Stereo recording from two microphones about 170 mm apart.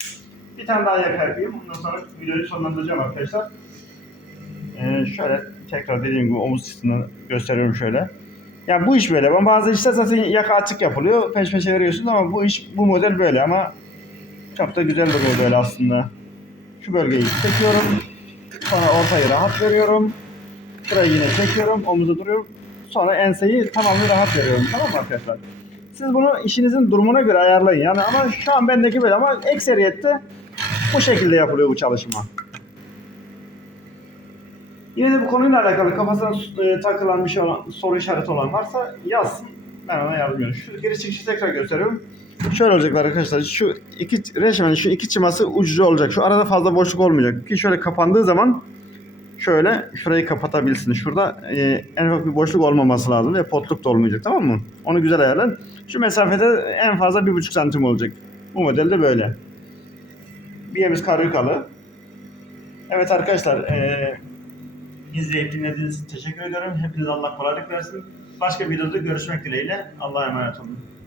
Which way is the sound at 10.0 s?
30° left (ahead or behind).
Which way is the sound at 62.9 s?
35° left (ahead or behind).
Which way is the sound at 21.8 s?
40° left (ahead or behind).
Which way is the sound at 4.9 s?
30° left (ahead or behind).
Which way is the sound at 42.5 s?
35° left (ahead or behind).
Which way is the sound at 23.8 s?
25° left (ahead or behind).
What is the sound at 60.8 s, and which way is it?
A man's voice, 35° left (ahead or behind).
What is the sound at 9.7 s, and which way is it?
A man's voice, 55° left (ahead or behind).